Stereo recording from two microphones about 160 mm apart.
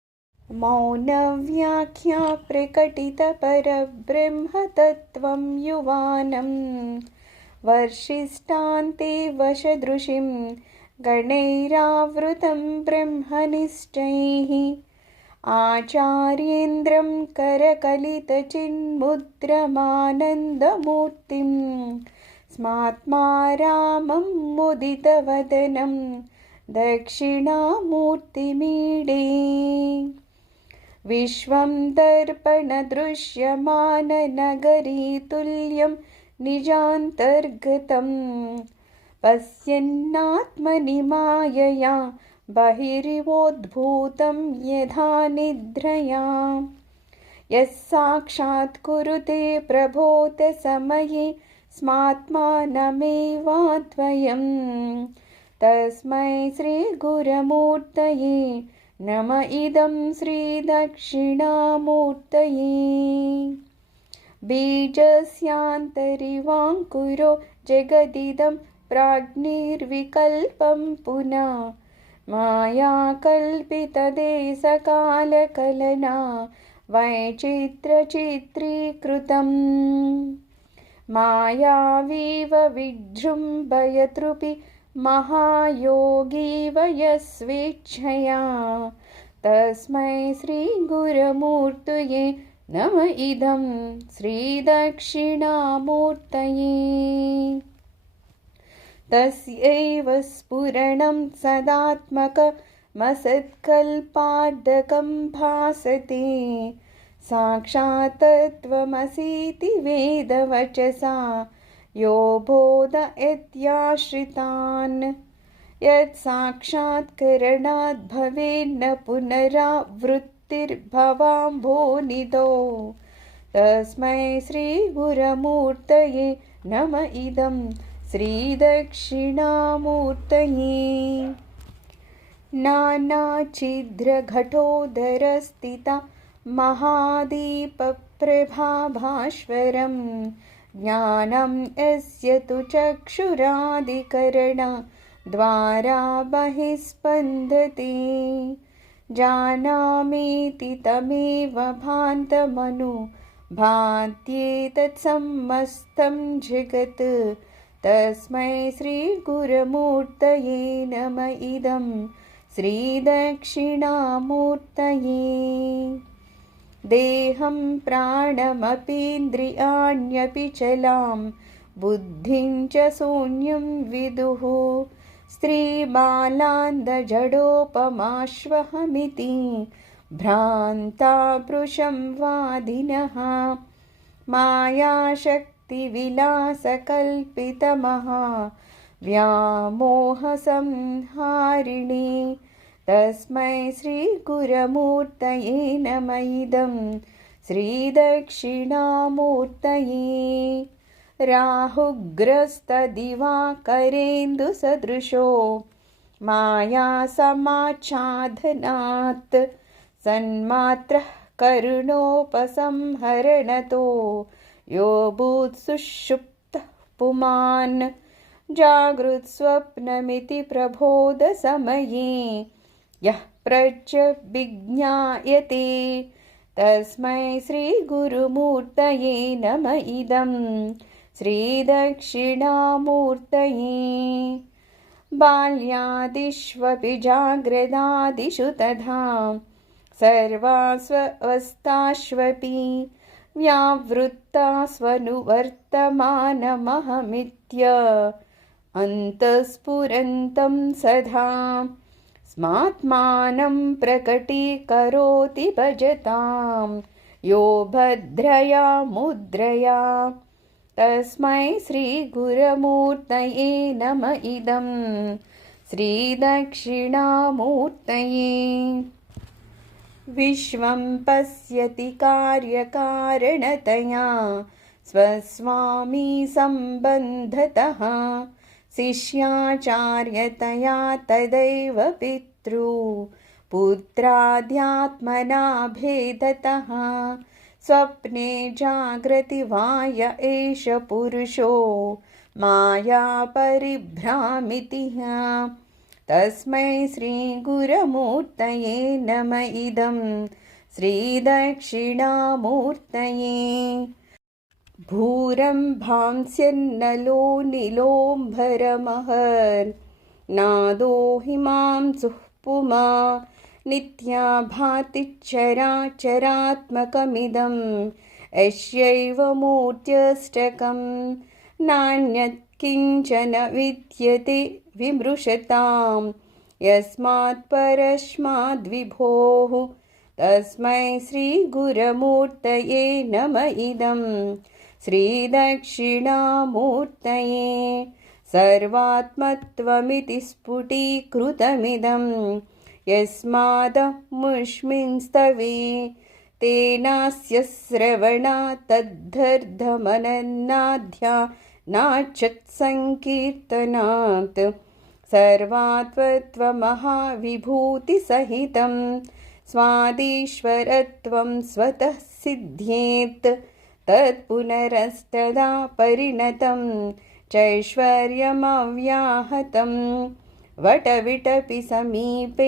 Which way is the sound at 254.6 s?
40° right (ahead or behind).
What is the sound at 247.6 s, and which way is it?
Speech, 40° right (ahead or behind).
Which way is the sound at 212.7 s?
25° right (ahead or behind).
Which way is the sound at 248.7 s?
25° right (ahead or behind).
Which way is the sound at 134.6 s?
45° right (ahead or behind).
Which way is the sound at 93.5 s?
25° right (ahead or behind).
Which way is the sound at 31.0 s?
20° right (ahead or behind).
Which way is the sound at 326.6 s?
20° right (ahead or behind).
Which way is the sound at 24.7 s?
20° right (ahead or behind).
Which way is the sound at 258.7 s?
20° right (ahead or behind).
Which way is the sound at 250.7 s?
40° right (ahead or behind).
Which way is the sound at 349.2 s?
20° right (ahead or behind).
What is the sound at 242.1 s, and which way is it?
Mantra, 30° right (ahead or behind).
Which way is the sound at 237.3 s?
40° right (ahead or behind).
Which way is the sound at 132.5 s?
20° right (ahead or behind).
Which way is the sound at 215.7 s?
20° right (ahead or behind).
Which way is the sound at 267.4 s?
40° right (ahead or behind).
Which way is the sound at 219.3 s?
20° right (ahead or behind).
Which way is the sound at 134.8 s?
20° right (ahead or behind).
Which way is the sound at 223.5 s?
40° right (ahead or behind).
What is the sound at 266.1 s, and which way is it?
Speech, 25° right (ahead or behind).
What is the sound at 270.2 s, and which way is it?
Speech, 20° right (ahead or behind).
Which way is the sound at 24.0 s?
20° right (ahead or behind).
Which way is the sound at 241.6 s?
35° right (ahead or behind).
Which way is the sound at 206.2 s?
20° right (ahead or behind).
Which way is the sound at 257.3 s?
40° right (ahead or behind).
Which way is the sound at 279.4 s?
20° right (ahead or behind).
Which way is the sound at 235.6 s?
35° right (ahead or behind).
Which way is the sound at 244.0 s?
40° right (ahead or behind).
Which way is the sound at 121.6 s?
40° right (ahead or behind).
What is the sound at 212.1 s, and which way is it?
Speech, 40° right (ahead or behind).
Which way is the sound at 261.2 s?
20° right (ahead or behind).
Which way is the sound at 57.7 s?
20° right (ahead or behind).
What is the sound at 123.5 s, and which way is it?
Female singing, 30° right (ahead or behind).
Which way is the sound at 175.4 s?
20° right (ahead or behind).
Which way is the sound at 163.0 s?
20° right (ahead or behind).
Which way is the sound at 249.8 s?
20° right (ahead or behind).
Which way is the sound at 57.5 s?
35° right (ahead or behind).